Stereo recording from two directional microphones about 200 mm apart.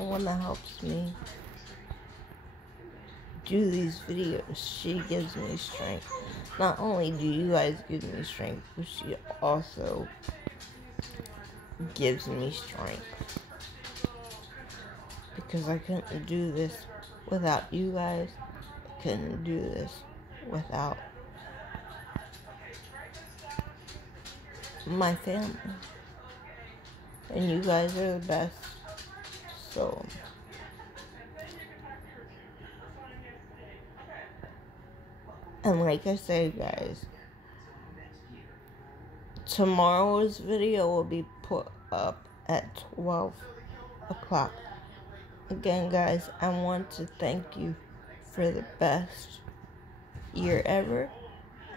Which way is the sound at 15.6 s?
25° left (ahead or behind).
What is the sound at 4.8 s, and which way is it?
Speech, 20° left (ahead or behind).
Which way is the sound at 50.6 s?
25° left (ahead or behind).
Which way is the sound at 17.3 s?
25° left (ahead or behind).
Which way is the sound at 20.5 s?
25° left (ahead or behind).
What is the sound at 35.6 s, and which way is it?
Speech, 30° left (ahead or behind).